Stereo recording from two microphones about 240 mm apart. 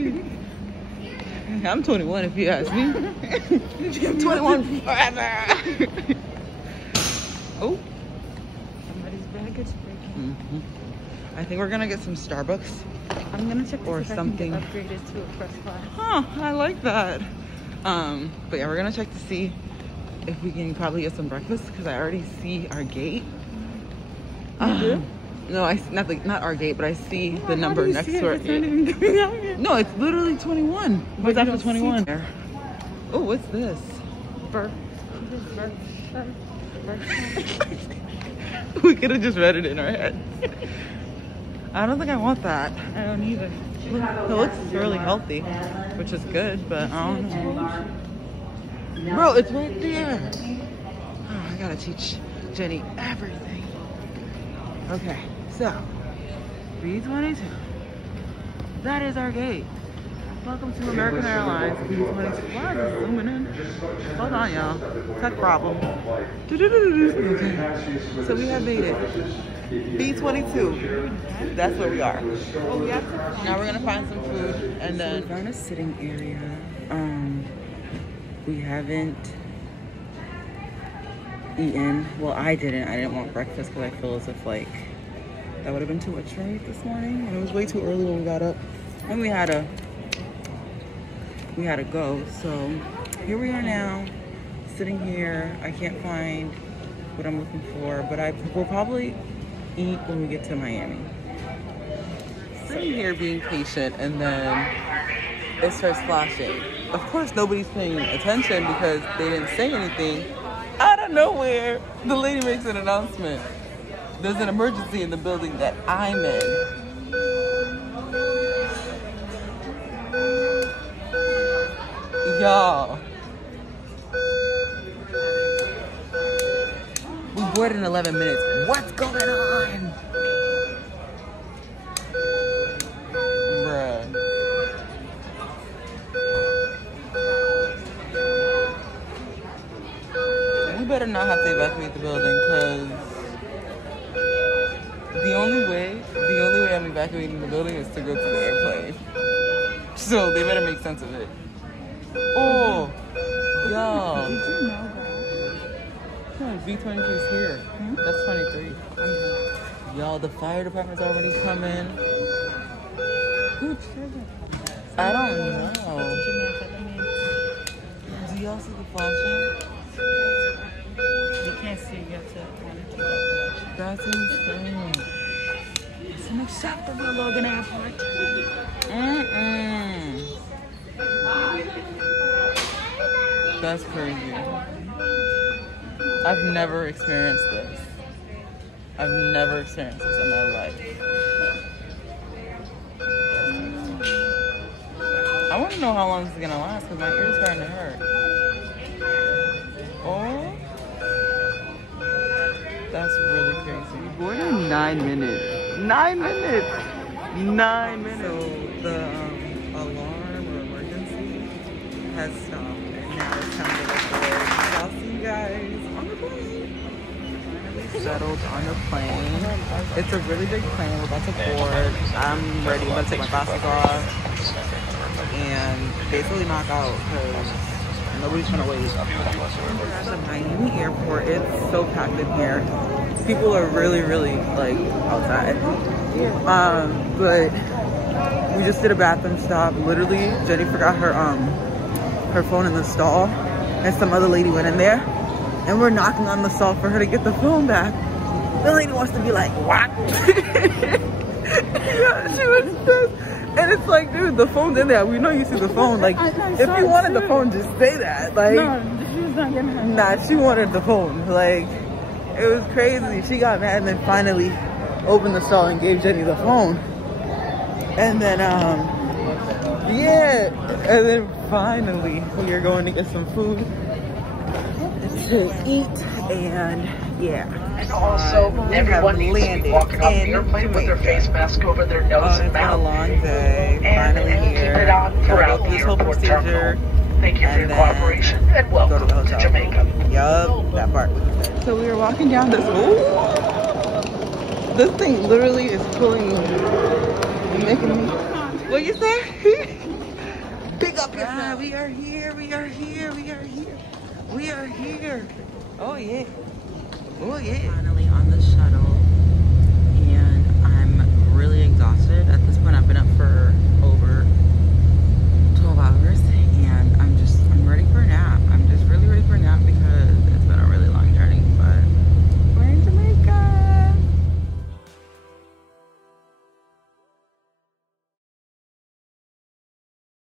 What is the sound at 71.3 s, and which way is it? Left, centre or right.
A man's voice, centre.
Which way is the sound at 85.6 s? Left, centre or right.
Centre.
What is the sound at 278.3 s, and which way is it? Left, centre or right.
Speech, centre.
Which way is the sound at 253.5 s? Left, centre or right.
Centre.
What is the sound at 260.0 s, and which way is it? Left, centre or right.
Speech, centre.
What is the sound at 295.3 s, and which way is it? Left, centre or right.
Speech, right.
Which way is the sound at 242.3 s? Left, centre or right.
Centre.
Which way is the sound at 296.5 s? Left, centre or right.
Centre.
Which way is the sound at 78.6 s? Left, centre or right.
Centre.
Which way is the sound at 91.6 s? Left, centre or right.
Centre.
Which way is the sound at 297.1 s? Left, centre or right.
Centre.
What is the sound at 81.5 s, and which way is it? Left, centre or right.
Speech, centre.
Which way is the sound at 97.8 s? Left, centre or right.
Centre.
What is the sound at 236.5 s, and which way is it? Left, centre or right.
Speech, centre.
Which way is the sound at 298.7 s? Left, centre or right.
Centre.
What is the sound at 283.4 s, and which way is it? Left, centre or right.
Music, centre.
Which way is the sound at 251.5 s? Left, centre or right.
Centre.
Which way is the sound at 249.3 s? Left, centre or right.
Centre.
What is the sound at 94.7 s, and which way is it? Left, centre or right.
A man's voice, centre.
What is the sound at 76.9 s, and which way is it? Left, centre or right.
Speech, centre.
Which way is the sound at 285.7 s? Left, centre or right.
Centre.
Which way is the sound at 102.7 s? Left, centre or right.
Centre.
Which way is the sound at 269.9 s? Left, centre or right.
Centre.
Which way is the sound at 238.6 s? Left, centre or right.
Centre.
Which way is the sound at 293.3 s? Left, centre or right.
Centre.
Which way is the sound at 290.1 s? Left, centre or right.
Centre.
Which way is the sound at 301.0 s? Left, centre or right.
Centre.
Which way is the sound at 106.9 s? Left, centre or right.
Centre.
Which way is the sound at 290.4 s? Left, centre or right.
Centre.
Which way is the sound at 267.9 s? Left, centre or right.
Centre.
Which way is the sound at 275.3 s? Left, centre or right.
Left.